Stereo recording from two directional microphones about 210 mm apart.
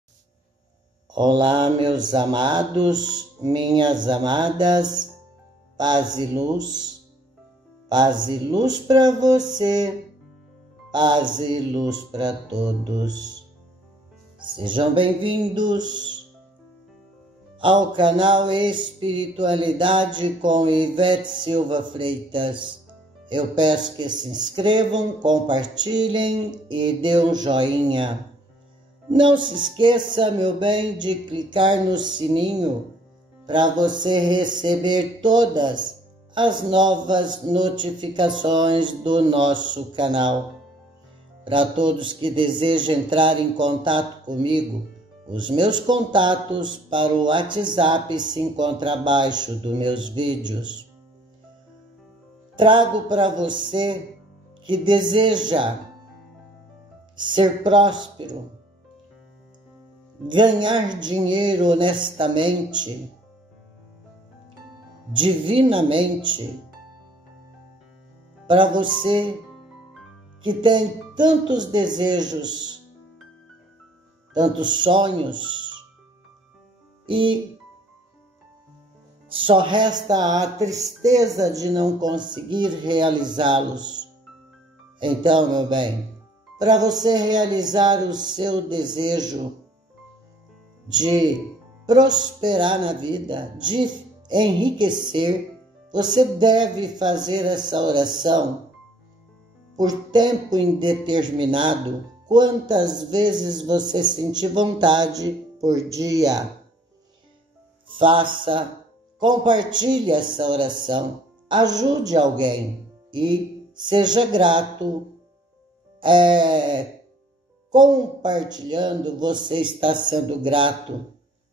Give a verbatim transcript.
Olá, meus amados, minhas amadas, paz e luz, paz e luz para você, paz e luz para todos. Sejam bem-vindos ao canal Espiritualidade com Ivete Silva Freitas. Eu peço que se inscrevam, compartilhem e dê um joinha. Não se esqueça, meu bem, de clicar no sininho para você receber todas as novas notificações do nosso canal. Para todos que desejam entrar em contato comigo, os meus contatos para o WhatsApp se encontram abaixo dos meus vídeos. Trago para você que deseja ser próspero, ganhar dinheiro honestamente, divinamente, para você que tem tantos desejos, tantos sonhos e só resta a tristeza de não conseguir realizá-los. Então, meu bem, para você realizar o seu desejo de prosperar na vida, de enriquecer, você deve fazer essa oração por tempo indeterminado, quantas vezes você sentir vontade por dia. Faça, compartilhe essa oração, ajude alguém e seja grato. É, compartilhando, você está sendo grato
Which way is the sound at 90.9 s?
20° right (ahead or behind).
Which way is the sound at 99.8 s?
20° right (ahead or behind).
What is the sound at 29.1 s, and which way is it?
Speech, 20° right (ahead or behind).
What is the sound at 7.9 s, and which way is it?
Mantra, 20° right (ahead or behind).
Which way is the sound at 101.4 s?
25° right (ahead or behind).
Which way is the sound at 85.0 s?
25° right (ahead or behind).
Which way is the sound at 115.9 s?
25° right (ahead or behind).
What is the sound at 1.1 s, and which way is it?
Mantra, 20° right (ahead or behind).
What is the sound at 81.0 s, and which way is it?
Speech, 15° right (ahead or behind).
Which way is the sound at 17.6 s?
20° right (ahead or behind).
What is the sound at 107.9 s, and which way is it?
A man's voice, 25° right (ahead or behind).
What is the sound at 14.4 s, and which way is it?
Mantra, 20° right (ahead or behind).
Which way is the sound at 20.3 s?
20° right (ahead or behind).